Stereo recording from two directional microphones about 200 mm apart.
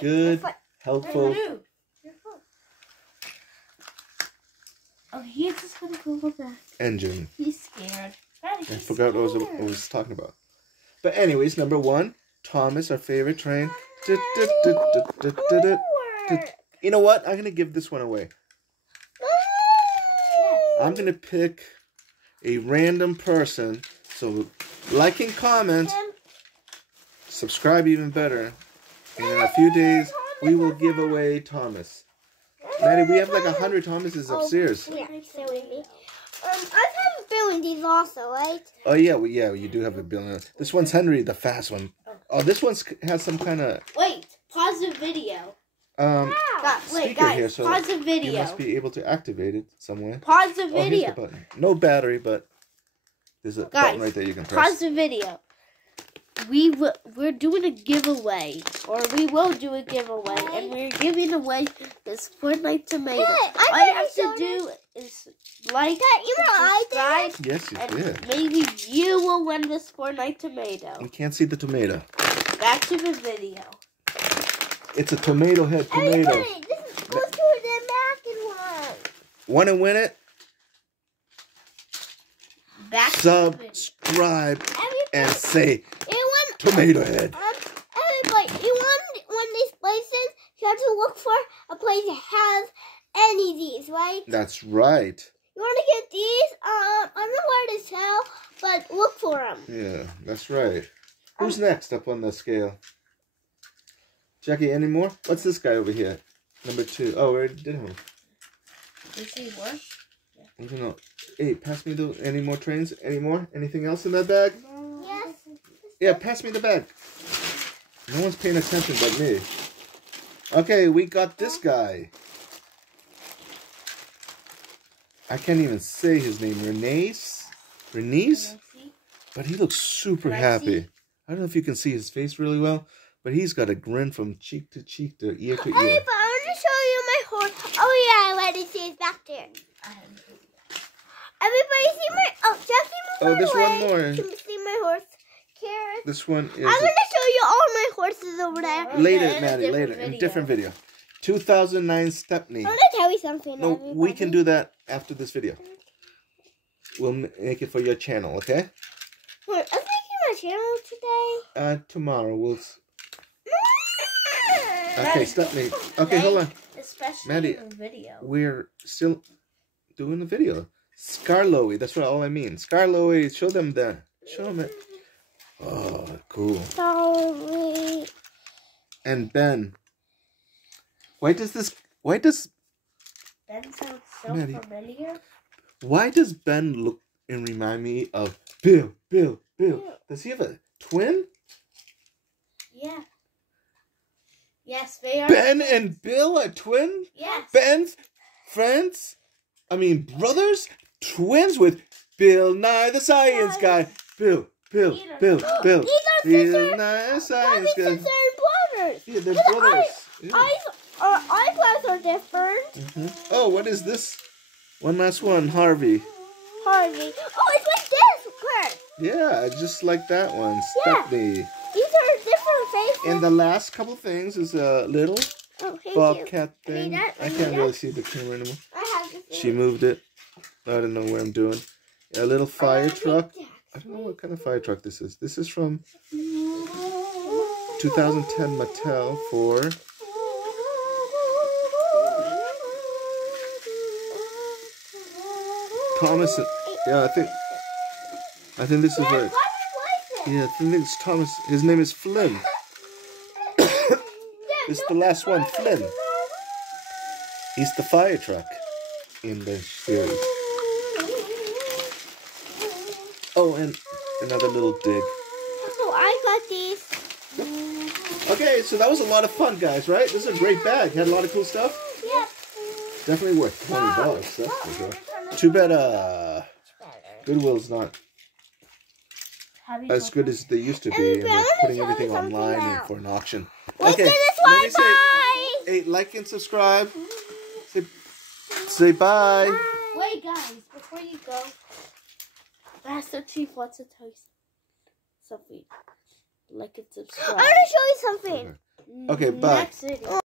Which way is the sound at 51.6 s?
50° right (ahead or behind).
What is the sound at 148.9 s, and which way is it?
Speech, 50° right (ahead or behind).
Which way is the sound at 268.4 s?
45° right (ahead or behind).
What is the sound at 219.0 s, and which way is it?
Speech, 45° right (ahead or behind).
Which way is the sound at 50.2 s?
Centre (ahead or behind).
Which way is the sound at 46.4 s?
10° left (ahead or behind).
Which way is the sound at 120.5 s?
50° right (ahead or behind).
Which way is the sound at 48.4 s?
45° right (ahead or behind).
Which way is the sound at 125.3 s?
45° right (ahead or behind).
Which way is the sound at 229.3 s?
45° right (ahead or behind).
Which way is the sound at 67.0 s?
5° left (ahead or behind).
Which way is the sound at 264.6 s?
50° right (ahead or behind).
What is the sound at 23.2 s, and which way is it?
Speech, 45° right (ahead or behind).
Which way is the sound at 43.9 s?
30° left (ahead or behind).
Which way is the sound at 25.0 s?
45° right (ahead or behind).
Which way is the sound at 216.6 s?
25° left (ahead or behind).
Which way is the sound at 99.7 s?
45° right (ahead or behind).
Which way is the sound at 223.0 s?
45° right (ahead or behind).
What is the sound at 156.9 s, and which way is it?
Speech, 40° right (ahead or behind).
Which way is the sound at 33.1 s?
50° right (ahead or behind).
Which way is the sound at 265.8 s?
30° left (ahead or behind).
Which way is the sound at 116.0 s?
50° right (ahead or behind).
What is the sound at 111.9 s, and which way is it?
Speech, 45° right (ahead or behind).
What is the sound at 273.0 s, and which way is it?
Speech, 50° right (ahead or behind).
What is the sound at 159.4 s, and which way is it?
Babbling, 30° left (ahead or behind).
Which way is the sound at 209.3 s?
25° left (ahead or behind).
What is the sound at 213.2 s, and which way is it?
Speech, 50° right (ahead or behind).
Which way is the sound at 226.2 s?
45° right (ahead or behind).